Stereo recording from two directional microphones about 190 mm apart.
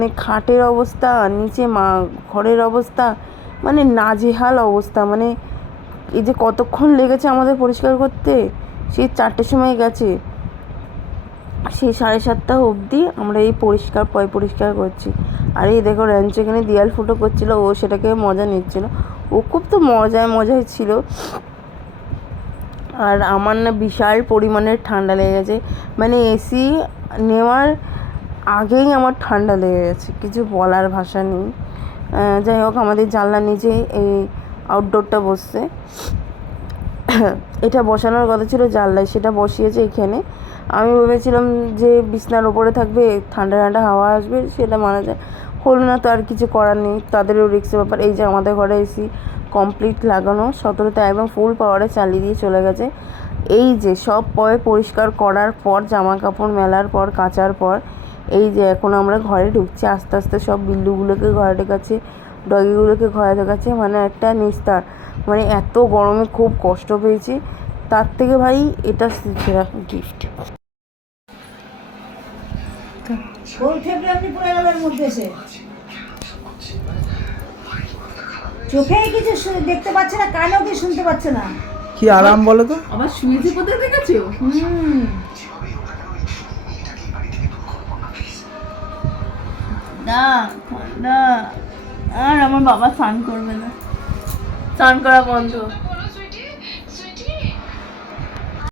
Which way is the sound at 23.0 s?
20° left (ahead or behind).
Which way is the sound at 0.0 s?
20° left (ahead or behind).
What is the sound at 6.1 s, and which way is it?
Speech, 15° left (ahead or behind).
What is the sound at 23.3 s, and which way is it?
A woman's voice, centre (ahead or behind).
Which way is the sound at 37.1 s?
20° left (ahead or behind).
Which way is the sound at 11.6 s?
10° left (ahead or behind).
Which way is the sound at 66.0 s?
Centre (ahead or behind).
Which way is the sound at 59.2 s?
15° left (ahead or behind).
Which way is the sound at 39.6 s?
15° left (ahead or behind).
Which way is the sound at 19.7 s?
5° left (ahead or behind).